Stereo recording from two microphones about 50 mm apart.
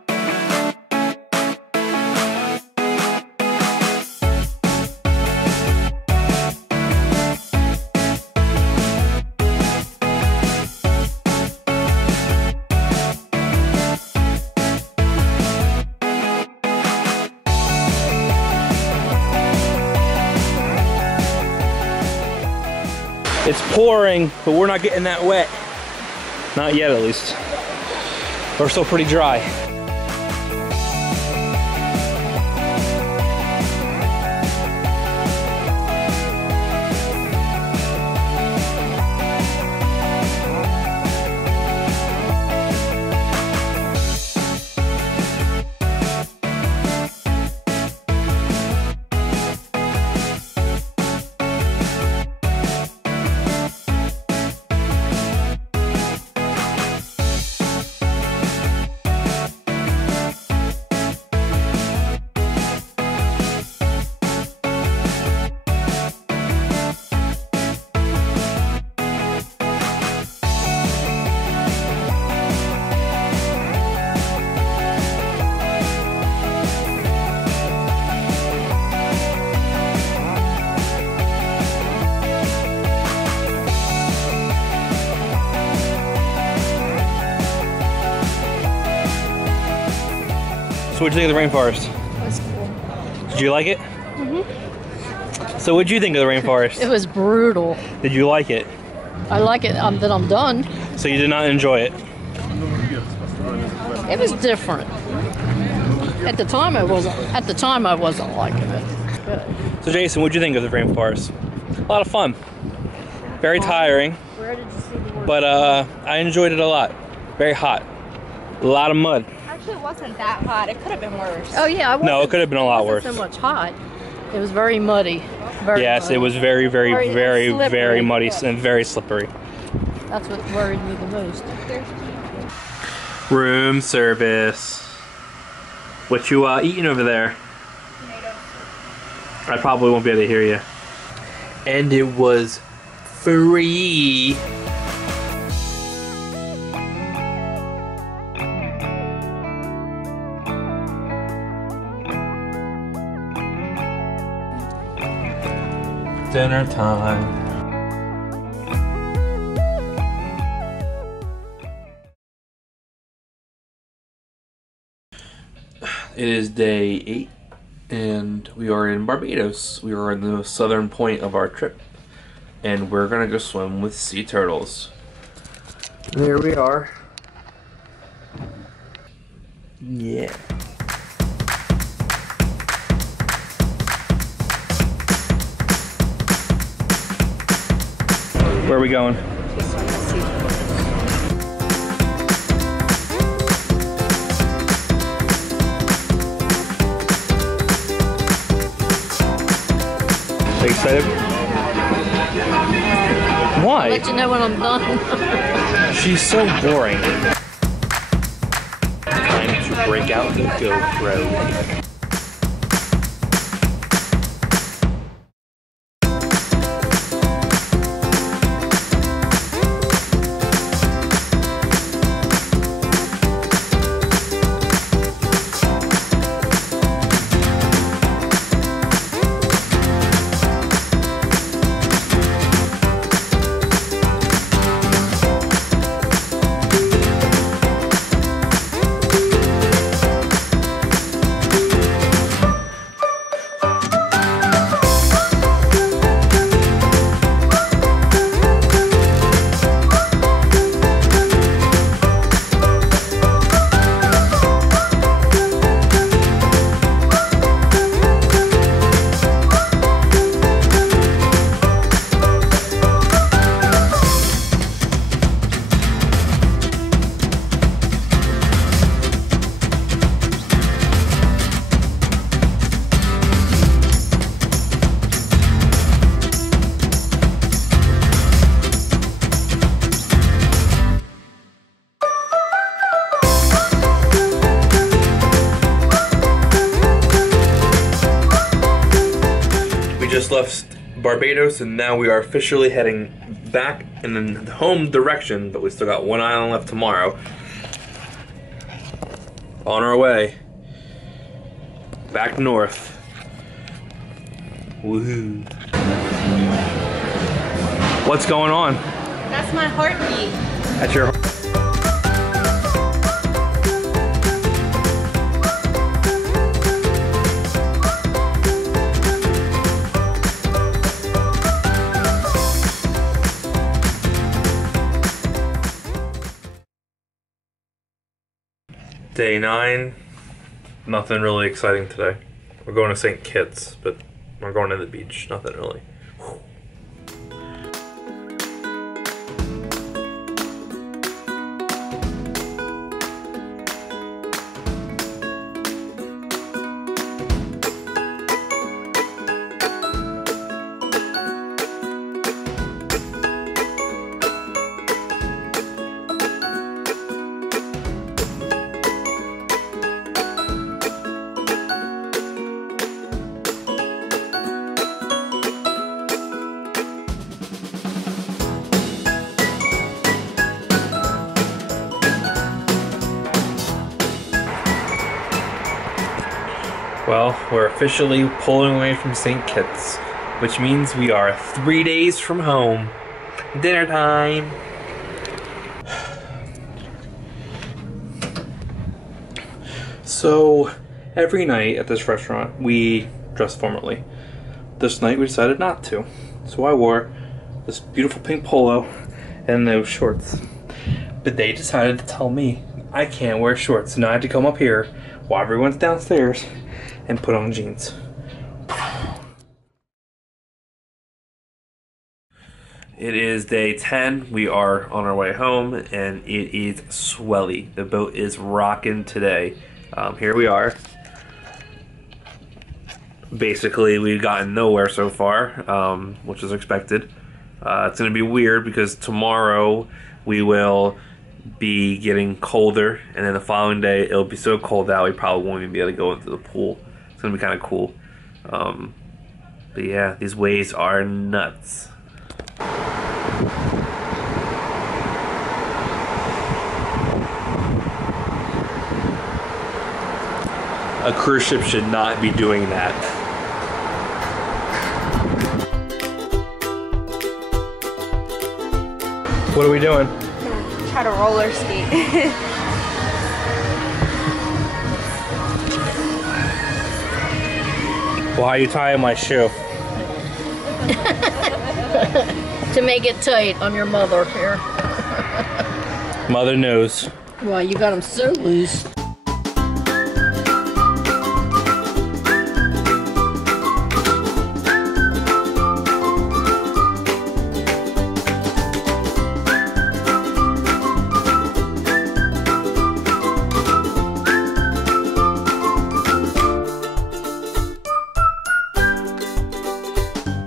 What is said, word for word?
It's pouring, but we're not getting that wet. Not yet, at least. We're still pretty dry. So what'd you think of the rainforest? It was cool. Did you like it? Mm-hmm. So what'd you think of the rainforest? It was brutal. Did you like it? I like it, um, then I'm done. So you did not enjoy it? It was different. At the time I wasn't, at the time I wasn't liking it. But so Jason, what'd you think of the rainforest? A lot of fun. Very tiring. Where did you see the word? But uh, I enjoyed it a lot. Very hot. A lot of mud. Actually, it wasn't that hot. It could have been worse. Oh yeah, I no, it could have been a lot worse. It wasn't so much hot. It was very muddy. Very yes, muddy. It was very, very, very, very, slippery. very muddy yeah. and very slippery. That's what worried me the most. Room service. What you uh, eating over there? Tomatoes. I probably won't be able to hear you. And it was free. Dinner time. It is day eight and we are in Barbados. We are in the southern point of our trip and we're gonna go swim with sea turtles. There we are. Yeah. Where are we going? Are you excited? Why? I'll let you know when I'm done. She's so boring. Time to break out the GoPro. Just left Barbados and now we are officially heading back in the home direction, but we still got one island left tomorrow. On our way back north. Woohoo. What's going on? That's my heartbeat. That's your heart. Day nine, nothing really exciting today. We're going to Saint Kitts, but we're going to the beach, nothing really. Whew. Well, we're officially pulling away from Saint Kitts, which means we are three days from home. Dinner time! So, every night at this restaurant, we dress formally. This night we decided not to. So I wore this beautiful pink polo and those shorts. But they decided to tell me I can't wear shorts, so now I had to come up here while everyone's downstairs and put on jeans. It is day ten. We are on our way home and it is swelly. The boat is rocking today. Um, here we are. Basically, we've gotten nowhere so far, um, which is expected. Uh, it's going to be weird because tomorrow we will be getting colder, and then the following day it'll be so cold out we probably won't even be able to go into the pool. It's going to be kind of cool. Um, but yeah, these waves are nuts. A cruise ship should not be doing that. What are we doing? Try to roller skate. Why are you tying my shoe? To make it tight on your mother here. Mother knows. Well, you got them so loose.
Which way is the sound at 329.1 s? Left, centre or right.
Centre.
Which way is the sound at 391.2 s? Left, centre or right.
Centre.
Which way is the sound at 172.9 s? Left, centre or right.
Centre.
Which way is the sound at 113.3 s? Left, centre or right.
Centre.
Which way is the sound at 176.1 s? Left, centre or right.
Left.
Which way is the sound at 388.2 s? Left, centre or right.
Centre.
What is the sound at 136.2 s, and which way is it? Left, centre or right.
Speech, centre.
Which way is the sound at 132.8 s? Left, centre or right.
Centre.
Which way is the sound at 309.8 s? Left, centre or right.
Centre.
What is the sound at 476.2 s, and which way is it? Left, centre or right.
A man's voice, centre.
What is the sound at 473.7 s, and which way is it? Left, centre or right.
Vehicle, centre.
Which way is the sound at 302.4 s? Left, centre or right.
Left.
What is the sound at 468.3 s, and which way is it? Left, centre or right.
Speech, centre.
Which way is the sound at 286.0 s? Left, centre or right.
Centre.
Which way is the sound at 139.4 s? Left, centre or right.
Centre.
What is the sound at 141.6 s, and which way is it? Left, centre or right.
Speech, centre.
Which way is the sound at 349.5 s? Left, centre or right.
Centre.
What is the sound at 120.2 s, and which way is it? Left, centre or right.
Speech, centre.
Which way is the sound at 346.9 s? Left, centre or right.
Centre.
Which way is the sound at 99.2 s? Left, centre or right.
Centre.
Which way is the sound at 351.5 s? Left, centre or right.
Centre.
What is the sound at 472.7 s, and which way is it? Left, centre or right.
Speech, centre.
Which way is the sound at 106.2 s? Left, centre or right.
Right.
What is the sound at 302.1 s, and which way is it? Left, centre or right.
Speech, centre.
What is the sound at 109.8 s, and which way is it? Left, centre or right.
Speech, centre.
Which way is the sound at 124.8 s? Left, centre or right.
Centre.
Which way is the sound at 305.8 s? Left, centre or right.
Centre.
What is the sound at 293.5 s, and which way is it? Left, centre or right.
Speech, centre.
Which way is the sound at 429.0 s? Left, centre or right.
Centre.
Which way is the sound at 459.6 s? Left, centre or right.
Centre.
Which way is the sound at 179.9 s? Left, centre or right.
Centre.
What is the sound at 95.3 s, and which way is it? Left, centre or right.
Speech, centre.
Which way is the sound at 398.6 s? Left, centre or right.
Left.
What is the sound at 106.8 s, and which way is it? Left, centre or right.
Speech, centre.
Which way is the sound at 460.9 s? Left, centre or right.
Centre.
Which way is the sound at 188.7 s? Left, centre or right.
Centre.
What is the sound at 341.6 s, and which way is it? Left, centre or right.
Music, centre.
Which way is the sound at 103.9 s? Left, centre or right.
Centre.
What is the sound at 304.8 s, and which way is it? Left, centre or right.
Speech, centre.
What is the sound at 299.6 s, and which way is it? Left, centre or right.
Speech, centre.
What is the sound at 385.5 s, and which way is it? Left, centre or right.
Gasp, centre.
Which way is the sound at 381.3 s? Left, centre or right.
Centre.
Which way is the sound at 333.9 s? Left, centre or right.
Centre.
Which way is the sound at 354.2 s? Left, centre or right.
Centre.